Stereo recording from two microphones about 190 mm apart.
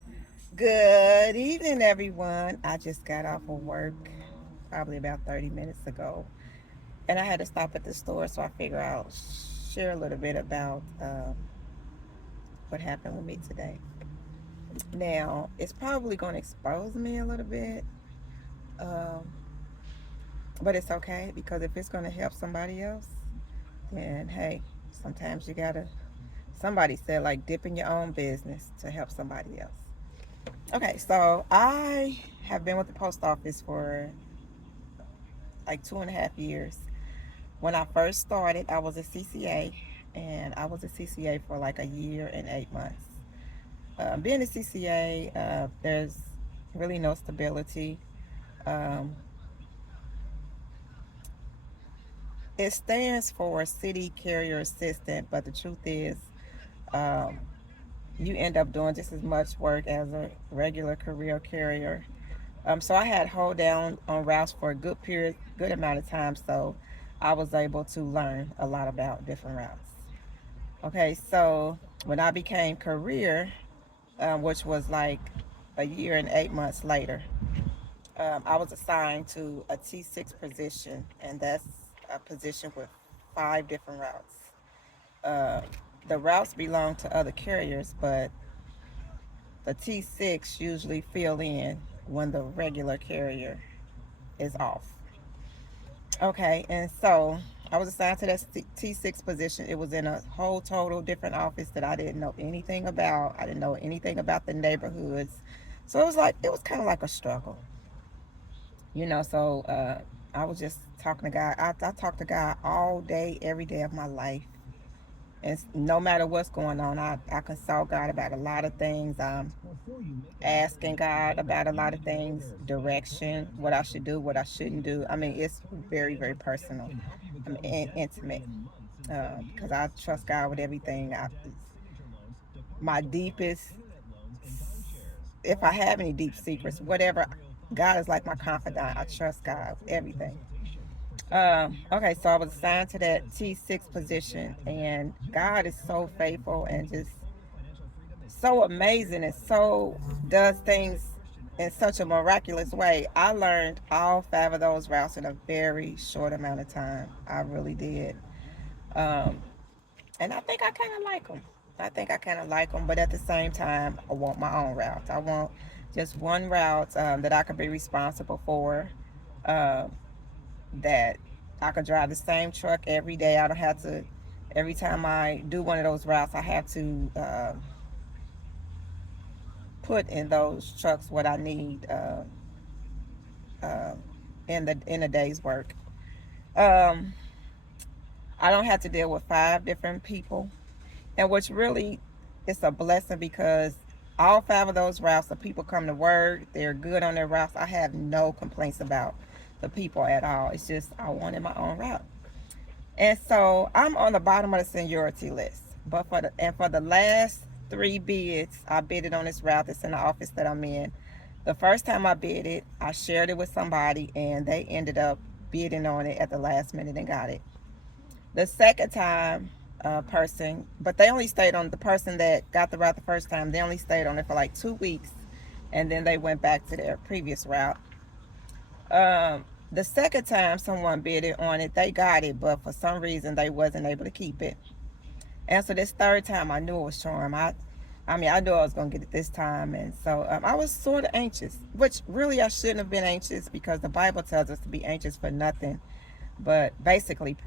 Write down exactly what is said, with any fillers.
Good evening, everyone. I just got off of work probably about thirty minutes ago, and I had to stop at the store, so I figured I'll share a little bit about uh, what happened with me today. Now, it's probably going to expose me a little bit, um, but it's okay, because if it's going to help somebody else, then hey, sometimes you gotta, somebody said, like, dip in your own business to help somebody else. Okay, so I have been with the post office for like two and a half years. When I first started, I was a C C A, and I was a C C A for like a year and eight months. Uh, being a C C A, uh, there's really no stability. Um, it stands for City Carrier Assistant, but the truth is, um, you end up doing just as much work as a regular career carrier. Um, so I had hold down on routes for a good period, good amount of time, so I was able to learn a lot about different routes. Okay, so when I became career, um, which was like a year and eight months later, um, I was assigned to a T six position, and that's a position with five different routes. Uh, The routes belong to other carriers, but the T six usually fill in when the regular carrier is off. Okay, and so I was assigned to that T six position. It was in a whole total different office that I didn't know anything about. I didn't know anything about the neighborhoods. So it was like, it was kind of like a struggle. You know, so uh, I was just talking to God. I, I talked to God all day, every day of my life. And no matter what's going on, I, I consult God about a lot of things. I'm asking God about a lot of things, direction, what I should do, what I shouldn't do. I mean, it's very, very personal. I mean, in, intimate, because um, I trust God with everything. I, my deepest, if I have any deep secrets, whatever, God is like my confidant. I trust God with everything. Um, okay, so I was assigned to that T six position, and God is so faithful and just so amazing, and so does things in such a miraculous way. I learned all five of those routes in a very short amount of time. I really did. Um, and I think I kind of like them. I think I kind of like them, but at the same time, I want my own route. I want just one route um, that I can be responsible for. Um, that I could drive the same truck every day. I don't have to, every time I do one of those routes, I have to uh, put in those trucks what I need uh, uh, in the in a day's work. Um, I don't have to deal with five different people, and which really is a blessing, because all five of those routes, the people come to work, they're good on their routes. I have no complaints about the people at all. It's just I wanted my own route. And so I'm on the bottom of the seniority list. But for the and for the last three bids, I bidded on this route that's in the office that I'm in. The first time I bidded, I shared it with somebody, and they ended up bidding on it at the last minute and got it. The second time, uh, person, but they only stayed on, the person that got the route the first time, they only stayed on it for like two weeks, and then they went back to their previous route. Um, the second time someone bidded on it, they got it, but for some reason they wasn't able to keep it. And so this third time, I knew it was charm. I, I mean, I knew I was going to get it this time. And so um, I was sort of anxious, which really I shouldn't have been anxious, because the Bible tells us to be anxious for nothing, but basically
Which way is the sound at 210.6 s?
65° right (ahead or behind).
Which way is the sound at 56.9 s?
20° right (ahead or behind).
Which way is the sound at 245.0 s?
20° right (ahead or behind).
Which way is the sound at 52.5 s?
20° right (ahead or behind).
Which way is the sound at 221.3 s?
20° right (ahead or behind).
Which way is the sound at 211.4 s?
20° right (ahead or behind).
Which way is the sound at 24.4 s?
70° right (ahead or behind).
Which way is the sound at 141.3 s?
20° right (ahead or behind).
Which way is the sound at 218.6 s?
20° right (ahead or behind).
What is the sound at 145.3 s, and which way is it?
A man's voice, 20° right (ahead or behind).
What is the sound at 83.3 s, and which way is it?
Speech, 20° right (ahead or behind).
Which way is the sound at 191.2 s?
20° right (ahead or behind).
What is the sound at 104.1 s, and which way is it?
A woman's voice, 20° right (ahead or behind).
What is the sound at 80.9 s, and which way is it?
Speech, 20° right (ahead or behind).